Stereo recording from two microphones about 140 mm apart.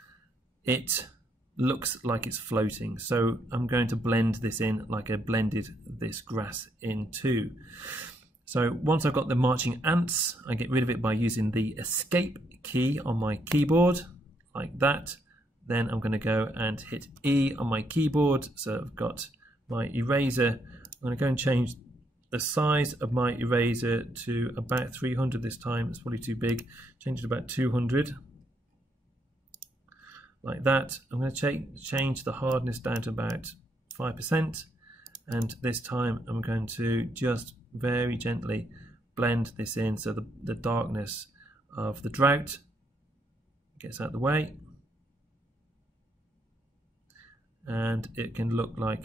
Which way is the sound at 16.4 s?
15° right (ahead or behind).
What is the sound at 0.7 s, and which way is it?
Speech, 15° right (ahead or behind).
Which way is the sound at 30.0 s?
15° right (ahead or behind).